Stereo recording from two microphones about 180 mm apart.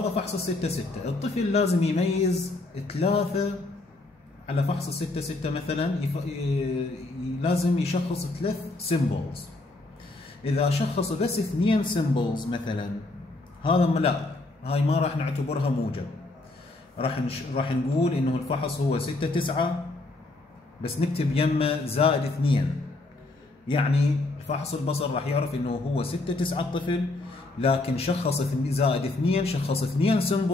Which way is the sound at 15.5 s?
30° left (ahead or behind).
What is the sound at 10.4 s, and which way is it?
Speech, 35° left (ahead or behind).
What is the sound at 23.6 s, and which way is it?
A man's voice, 30° left (ahead or behind).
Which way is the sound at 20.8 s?
30° left (ahead or behind).